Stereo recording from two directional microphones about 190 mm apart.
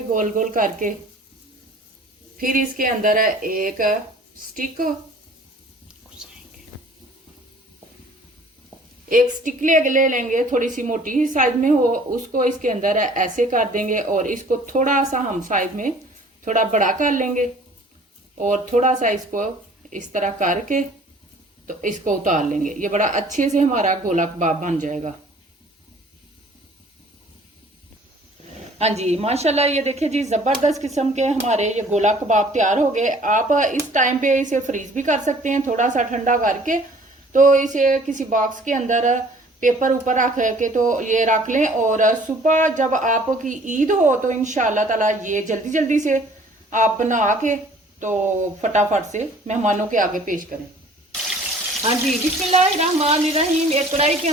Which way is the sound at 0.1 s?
45° right (ahead or behind).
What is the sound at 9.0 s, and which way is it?
Speech, 45° right (ahead or behind).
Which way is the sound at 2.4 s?
45° right (ahead or behind).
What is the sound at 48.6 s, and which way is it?
A woman's voice, 40° right (ahead or behind).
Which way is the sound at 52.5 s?
35° right (ahead or behind).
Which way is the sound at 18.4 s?
40° right (ahead or behind).